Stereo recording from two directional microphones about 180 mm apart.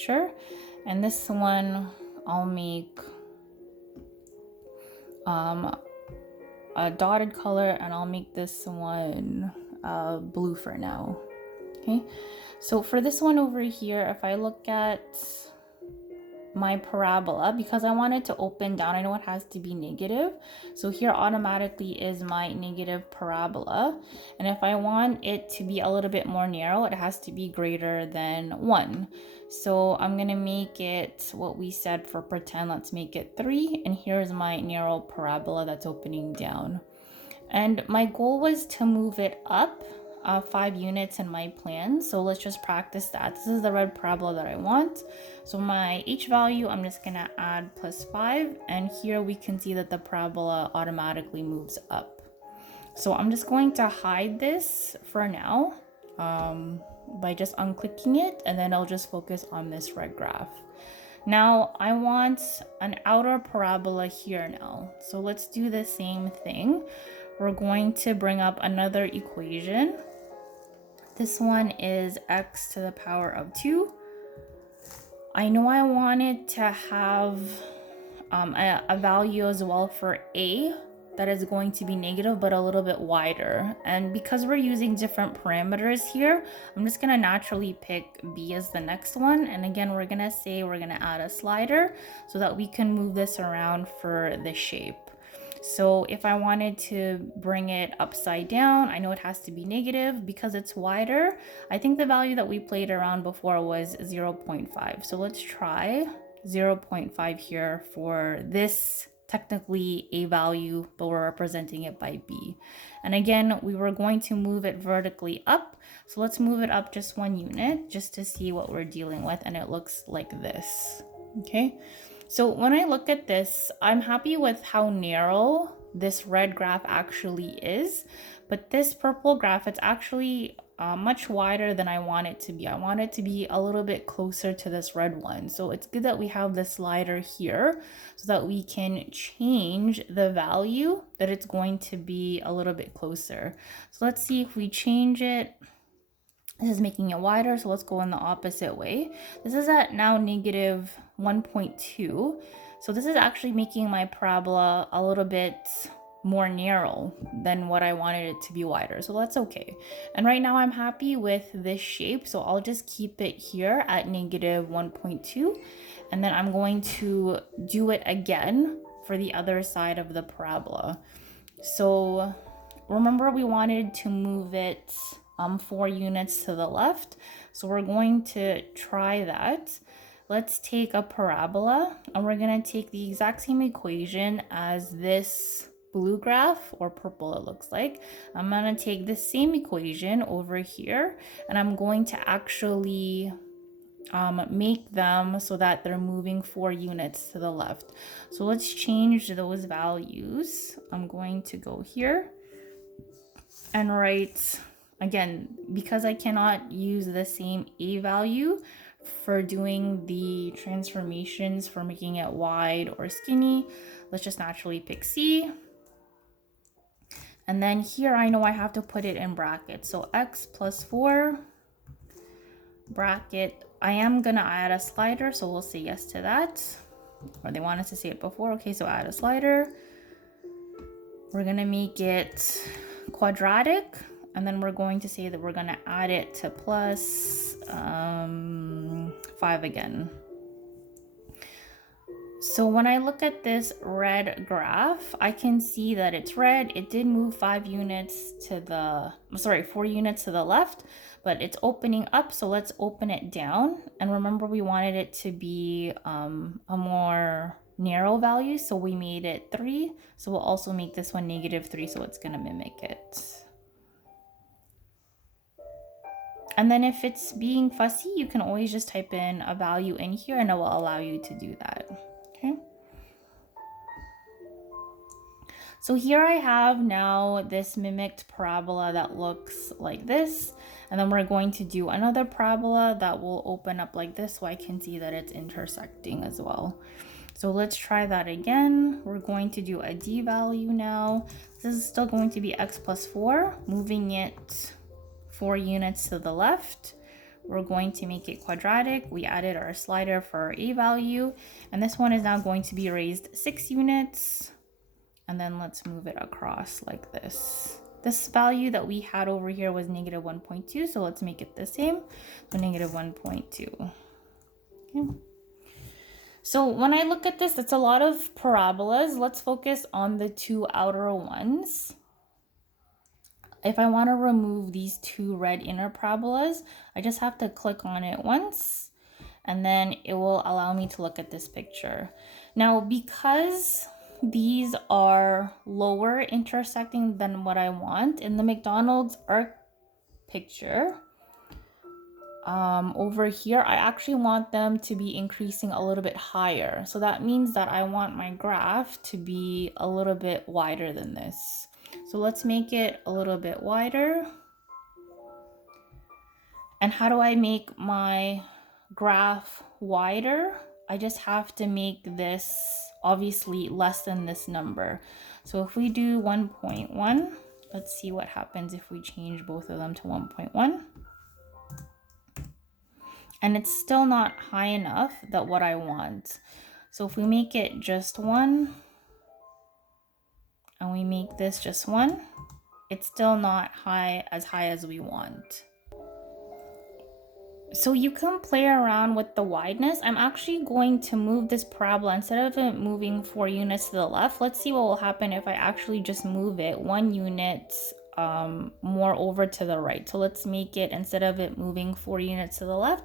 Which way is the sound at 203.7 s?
45° right (ahead or behind).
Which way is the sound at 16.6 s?
30° right (ahead or behind).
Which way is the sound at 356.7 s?
35° right (ahead or behind).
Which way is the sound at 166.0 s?
40° right (ahead or behind).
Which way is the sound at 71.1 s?
45° right (ahead or behind).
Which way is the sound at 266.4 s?
45° right (ahead or behind).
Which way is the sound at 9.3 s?
15° right (ahead or behind).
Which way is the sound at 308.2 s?
45° right (ahead or behind).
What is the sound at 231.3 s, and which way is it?
Speech, 50° right (ahead or behind).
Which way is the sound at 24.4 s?
30° right (ahead or behind).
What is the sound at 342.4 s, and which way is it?
Speech, 30° right (ahead or behind).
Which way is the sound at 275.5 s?
40° right (ahead or behind).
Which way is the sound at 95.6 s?
45° right (ahead or behind).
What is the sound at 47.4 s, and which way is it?
Speech, 45° right (ahead or behind).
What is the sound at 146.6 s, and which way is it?
Speech, 45° right (ahead or behind).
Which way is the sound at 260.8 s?
40° right (ahead or behind).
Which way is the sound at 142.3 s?
45° right (ahead or behind).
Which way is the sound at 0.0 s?
35° right (ahead or behind).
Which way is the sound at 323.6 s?
35° right (ahead or behind).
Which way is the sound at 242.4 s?
45° right (ahead or behind).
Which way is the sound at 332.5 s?
35° right (ahead or behind).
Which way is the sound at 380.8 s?
40° right (ahead or behind).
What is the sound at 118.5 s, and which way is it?
Speech, 45° right (ahead or behind).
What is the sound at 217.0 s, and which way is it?
Speech, 45° right (ahead or behind).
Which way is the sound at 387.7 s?
40° right (ahead or behind).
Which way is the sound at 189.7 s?
45° right (ahead or behind).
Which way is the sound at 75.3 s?
45° right (ahead or behind).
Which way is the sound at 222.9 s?
50° right (ahead or behind).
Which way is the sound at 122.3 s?
40° right (ahead or behind).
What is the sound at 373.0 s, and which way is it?
Speech, 35° right (ahead or behind).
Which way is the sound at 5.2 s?
30° right (ahead or behind).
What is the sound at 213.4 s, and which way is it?
Speech, 50° right (ahead or behind).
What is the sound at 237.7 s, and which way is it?
Music, 45° right (ahead or behind).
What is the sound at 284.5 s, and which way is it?
Speech, 45° right (ahead or behind).